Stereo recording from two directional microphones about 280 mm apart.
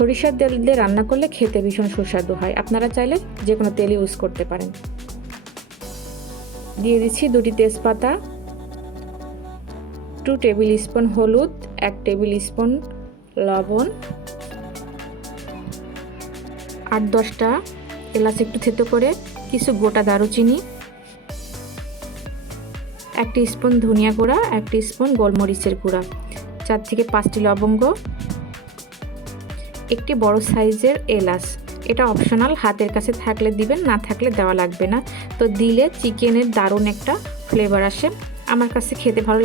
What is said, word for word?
সরিষার তেল দিয়ে রান্না করলে খেতে ভীষণ সুস্বাদু হয়। আপনারা চাইলে যে কোনো তেল ইউজ করতে পারেন। দিয়ে দিচ্ছি দুটি তেজপাতা, টু টেবিল স্পুন হলুদ, এক টেবিল স্পুন লবণ, আট দশটা এলাচ একটু থেতো করে, কিছু গোটা দারুচিনি, এক স্পুন ধনিয়া গুঁড়া, এক স্পুন গোলমরিচের গুঁড়া, চার থেকে পাঁচটি লবঙ্গ, একটি বড় সাইজের এলাচ। এটা অপশনাল, হাতের কাছে থাকলে দিবেন, না থাকলে দেওয়া লাগবে না। তো দিলে চিকেনের দারুণ একটা ফ্লেভার আসে। আমার কাছে খেতে ভালো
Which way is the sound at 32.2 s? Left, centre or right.
Right.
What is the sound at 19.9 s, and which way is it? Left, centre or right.
A woman's voice, right.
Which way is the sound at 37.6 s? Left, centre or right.
Right.